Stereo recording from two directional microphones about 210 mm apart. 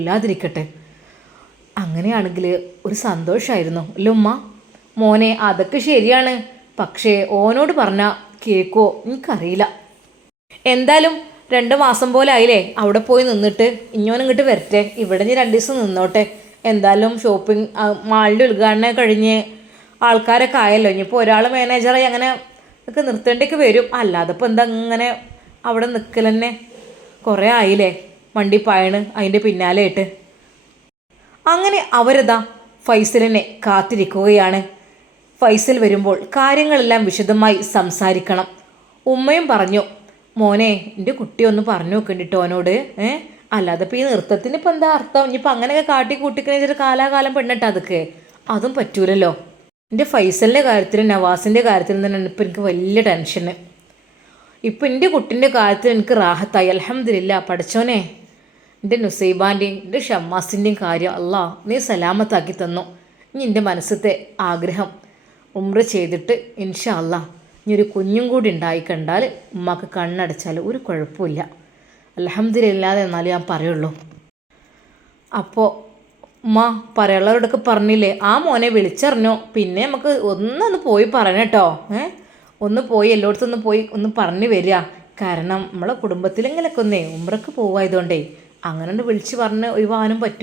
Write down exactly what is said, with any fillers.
ഇല്ലാതിരിക്കട്ടെ. അങ്ങനെയാണെങ്കിൽ ഒരു സന്തോഷമായിരുന്നു അല്ലേ ഉമ്മ? മോനെ അതൊക്കെ ശരിയാണ്, പക്ഷേ ഓനോട് പറഞ്ഞാൽ കേൾക്കോ എനിക്കറിയില്ല. എന്തായാലും രണ്ട് മാസം പോലെ ആയില്ലേ അവിടെ പോയി നിന്നിട്ട്, ഇങ്ങോട്ട് വരട്ടെ, ഇവിടെ ഞാൻ രണ്ട് ദിവസം നിന്നോട്ടെ. എന്തായാലും ഷോപ്പിംഗ് മാളിൻ്റെ ഉദ്ഘാടനം കഴിഞ്ഞ് ആൾക്കാരൊക്കെ ആയല്ലോ, ഇനിയിപ്പോൾ ഒരാൾ മാനേജറായി അങ്ങനെ ഒക്കെ നിർത്തേണ്ടിയൊക്കെ വരും. അല്ലാതെ ഇപ്പോൾ എന്താ ഇങ്ങനെ അവിടെ നിൽക്കൽ തന്നെ കുറേ ആയില്ലേ വണ്ടി പായണ് അതിൻ്റെ പിന്നാലെ ആയിട്ട്. അങ്ങനെ അവരതാ ഫൈസലിനെ കാത്തിരിക്കുകയാണ്. ഫൈസൽ വരുമ്പോൾ കാര്യങ്ങളെല്ലാം വിശദമായി സംസാരിക്കണം. ഉമ്മയും പറഞ്ഞു, മോനെ എൻ്റെ കുട്ടി ഒന്ന് പറഞ്ഞു നോക്കണ്ടിട്ടോ അവനോട്, ഏഹ് അല്ലാതെ ഇപ്പോൾ ഈ നൃത്തത്തിന് ഇപ്പം എന്താ അർത്ഥം? ഇനിയിപ്പോൾ അങ്ങനെയൊക്കെ കാട്ടി കൂട്ടിക്കഴിഞ്ഞിട്ട് കാലാകാലം പെണ്ണിട്ട് അതൊക്കെ അതും പറ്റൂലല്ലോ. എൻ്റെ ഫൈസലിൻ്റെ കാര്യത്തിലും നവാസിൻ്റെ കാര്യത്തിലും തന്നെ ഇപ്പം എനിക്ക് വലിയ ടെൻഷന്. ഇപ്പം എൻ്റെ കുട്ടീൻ്റെ കാര്യത്തിൽ എനിക്ക് റാഹത്തായി, അൽഹംദുലില്ലാ. പഠിച്ചോനെ, എൻ്റെ നുസൈബാൻ്റെയും എൻ്റെ ഷമ്മാസിൻ്റെയും കാര്യം അല്ലാ നീ സലാമത്താക്കി തന്നു. ഇനി എൻ്റെ മനസ്സിലത്തെ ആഗ്രഹം ഉംറ ചെയ്തിട്ട് ഇൻഷാ അല്ലാ ഇനി ഒരു കുഞ്ഞും കൂടി ഉണ്ടായി കണ്ടാൽ ഉമ്മാക്ക് കണ്ണടച്ചാൽ ഒരു കുഴപ്പമില്ല. അൽഹംദുലില്ലാതെ എന്നാലും ഞാൻ പറയുള്ളൂ. അപ്പോൾ ഉമ്മ പറയുള്ളവരോടൊക്കെ പറഞ്ഞില്ലേ, ആ മോനെ വിളിച്ചറിഞ്ഞോ, പിന്നെ നമുക്ക് ഒന്നൊന്ന് പോയി പറയണം കേട്ടോ. ഏ ഒന്ന് പോയി എല്ലായിടത്തും ഒന്ന് പോയി ഒന്ന് പറഞ്ഞു വരിക. കാരണം നമ്മളെ കുടുംബത്തിലെങ്കിലൊക്കെ ഒന്നേ ഉംറക്ക് പോവായതുകൊണ്ടേ അങ്ങനെ വിളിച്ച് പറഞ്ഞ് ഒഴിവാനും പറ്റും.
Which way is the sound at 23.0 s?
10° right (ahead or behind).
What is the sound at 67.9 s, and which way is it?
Speech, 10° right (ahead or behind).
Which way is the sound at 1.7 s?
10° right (ahead or behind).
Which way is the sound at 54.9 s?
10° right (ahead or behind).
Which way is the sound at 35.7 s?
10° right (ahead or behind).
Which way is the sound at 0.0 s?
10° right (ahead or behind).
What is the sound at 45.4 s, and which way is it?
A woman's voice, 10° right (ahead or behind).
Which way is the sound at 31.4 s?
10° right (ahead or behind).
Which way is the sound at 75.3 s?
15° right (ahead or behind).